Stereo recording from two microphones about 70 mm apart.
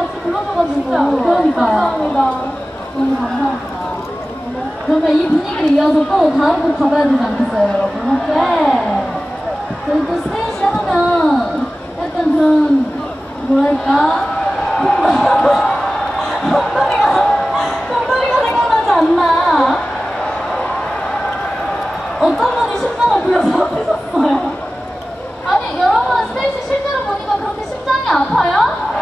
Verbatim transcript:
불러줘가지고. 그러니까요. 감사합니다. 너무 감사합니다. 그러면 이 분위기를 이어서 또 다음 곡 가봐야 되지 않겠어요, 여러분? 네. 저희 또 스테이지 하면 약간 그런, 뭐랄까? 곰돌이가, 곰돌이가 생각나지 않나? 어떤 분이 심장을 부여서 아프셨어요? 아니, 여러분, 스테이지 실제로 보니까 그렇게 심장이 아파요?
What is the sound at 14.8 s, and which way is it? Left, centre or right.
Speech, centre.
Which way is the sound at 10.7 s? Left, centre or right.
Centre.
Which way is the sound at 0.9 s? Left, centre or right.
Centre.